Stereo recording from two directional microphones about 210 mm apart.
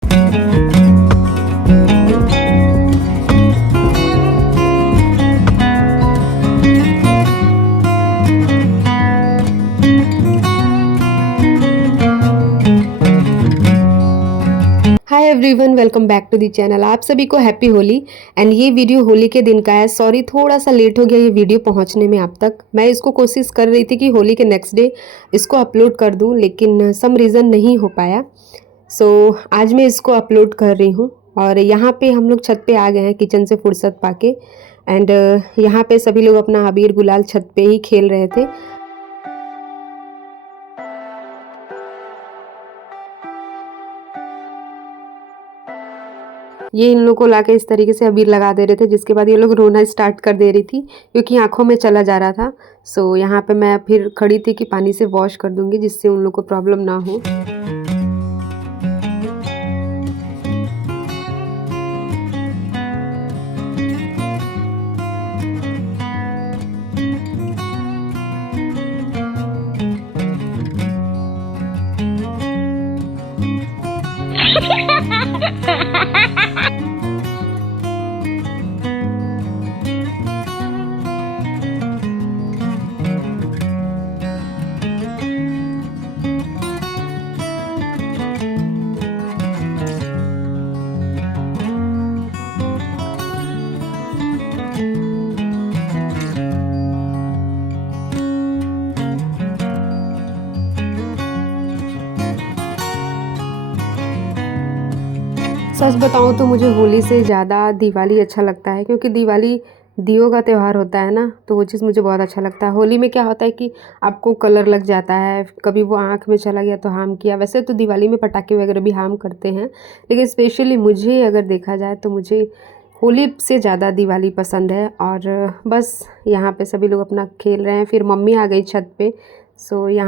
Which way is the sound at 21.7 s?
40° right (ahead or behind).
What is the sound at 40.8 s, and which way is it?
Music, centre (ahead or behind).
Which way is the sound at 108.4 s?
25° right (ahead or behind).